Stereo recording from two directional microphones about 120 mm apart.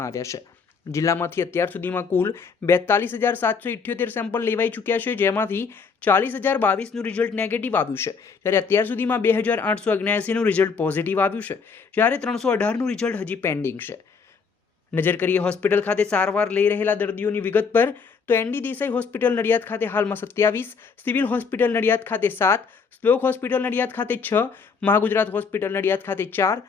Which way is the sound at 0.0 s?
25° left (ahead or behind).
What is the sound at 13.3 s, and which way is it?
Speech, 20° left (ahead or behind).